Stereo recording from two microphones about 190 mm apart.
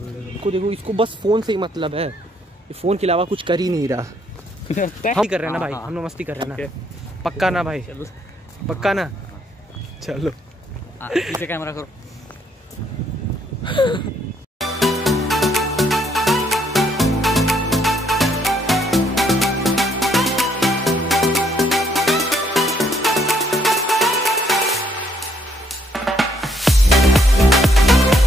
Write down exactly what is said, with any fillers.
देखो देखो इसको बस फ़ोन से ही मतलब है, ये फ़ोन के अलावा कुछ कर ही नहीं रहा। हम कर रहे हैं ना भाई, हम लोग मस्ती कर रहे हैं ना, पक्का ना भाई, पक्का ना, चलो पीछे कैमरा करो।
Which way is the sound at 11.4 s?
15° left (ahead or behind).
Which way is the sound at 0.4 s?
30° right (ahead or behind).